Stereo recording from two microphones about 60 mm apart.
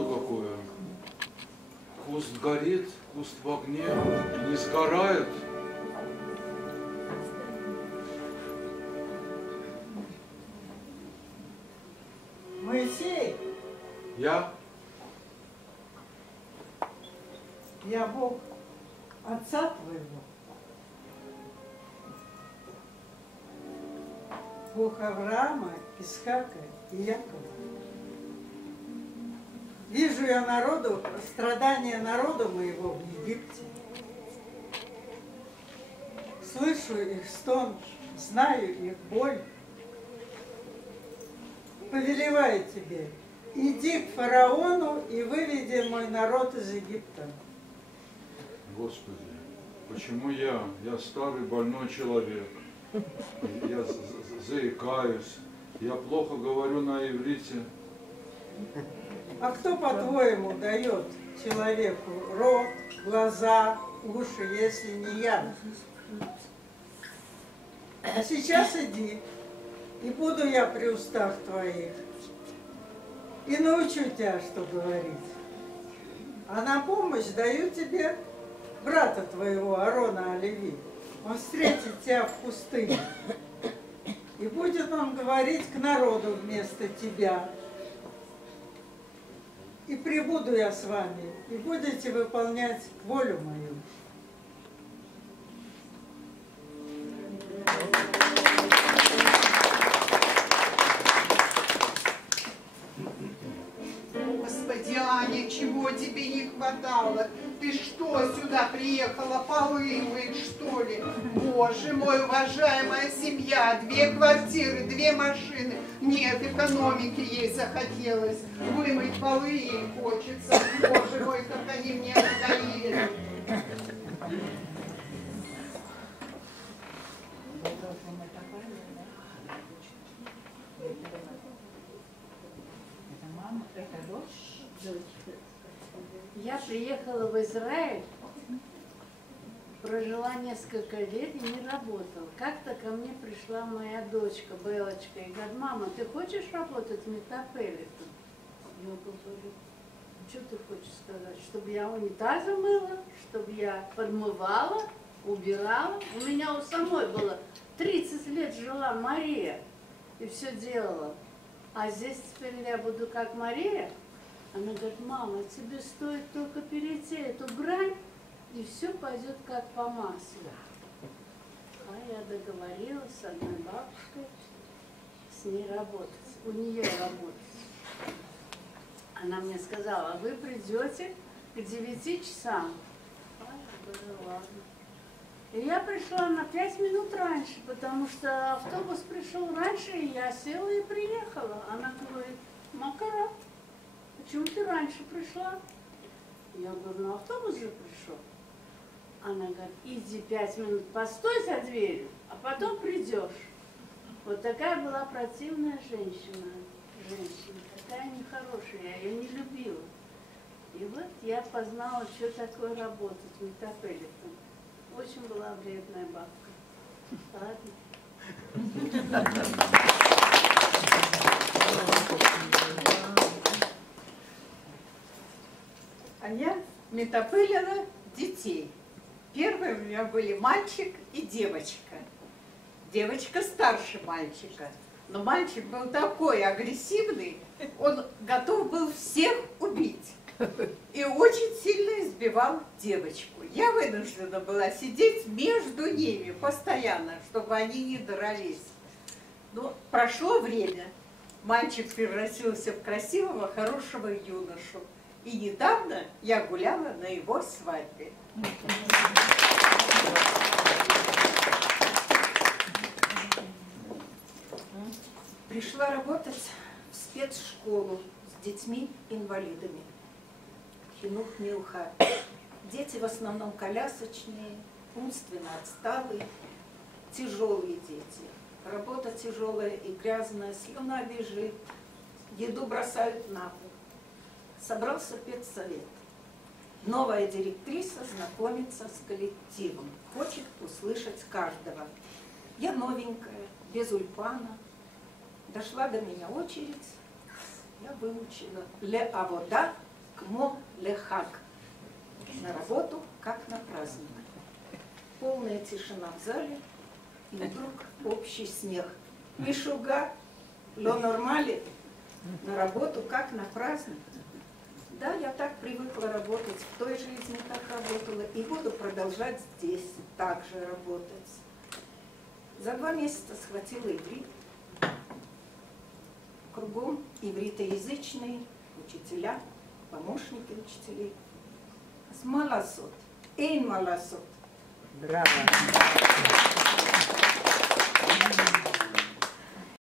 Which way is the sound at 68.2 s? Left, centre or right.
Centre.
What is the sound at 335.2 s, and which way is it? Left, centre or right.
Speech, right.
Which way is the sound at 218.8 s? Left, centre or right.
Centre.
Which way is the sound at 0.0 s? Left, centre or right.
Centre.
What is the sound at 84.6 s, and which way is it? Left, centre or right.
A woman's voice, centre.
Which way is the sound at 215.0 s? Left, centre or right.
Centre.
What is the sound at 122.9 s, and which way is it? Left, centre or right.
Speech, right.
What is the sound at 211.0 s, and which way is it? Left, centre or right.
A woman's voice, centre.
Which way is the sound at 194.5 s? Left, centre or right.
Centre.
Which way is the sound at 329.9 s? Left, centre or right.
Centre.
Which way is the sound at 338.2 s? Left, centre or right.
Right.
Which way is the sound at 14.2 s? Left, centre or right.
Centre.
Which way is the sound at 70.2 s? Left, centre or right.
Centre.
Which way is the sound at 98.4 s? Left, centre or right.
Right.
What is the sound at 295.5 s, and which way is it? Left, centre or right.
Speech, centre.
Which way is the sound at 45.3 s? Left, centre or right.
Centre.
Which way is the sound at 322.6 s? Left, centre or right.
Centre.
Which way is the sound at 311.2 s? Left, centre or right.
Centre.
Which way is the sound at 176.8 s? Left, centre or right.
Left.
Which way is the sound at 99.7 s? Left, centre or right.
Centre.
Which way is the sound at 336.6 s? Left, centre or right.
Right.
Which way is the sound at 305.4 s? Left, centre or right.
Centre.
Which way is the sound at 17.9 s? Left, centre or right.
Left.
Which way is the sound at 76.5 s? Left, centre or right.
Centre.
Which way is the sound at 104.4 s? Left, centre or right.
Centre.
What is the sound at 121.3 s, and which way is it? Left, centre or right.
Speech, centre.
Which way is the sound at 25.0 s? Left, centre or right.
Centre.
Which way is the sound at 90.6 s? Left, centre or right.
Centre.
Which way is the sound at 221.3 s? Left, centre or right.
Left.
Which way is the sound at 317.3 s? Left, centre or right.
Right.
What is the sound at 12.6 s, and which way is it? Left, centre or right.
Music, left.